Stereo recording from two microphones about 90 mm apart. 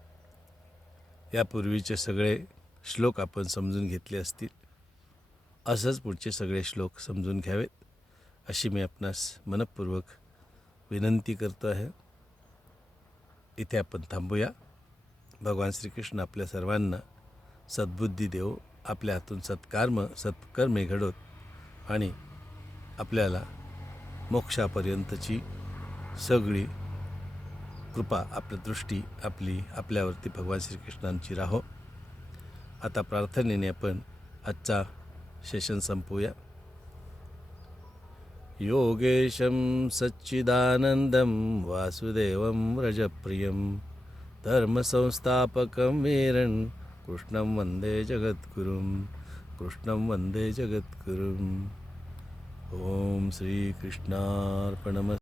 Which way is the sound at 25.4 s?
20° left (ahead or behind).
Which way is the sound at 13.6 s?
5° left (ahead or behind).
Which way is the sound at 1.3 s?
Centre (ahead or behind).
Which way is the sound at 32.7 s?
Centre (ahead or behind).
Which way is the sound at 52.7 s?
Centre (ahead or behind).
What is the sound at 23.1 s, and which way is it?
Speech, centre (ahead or behind).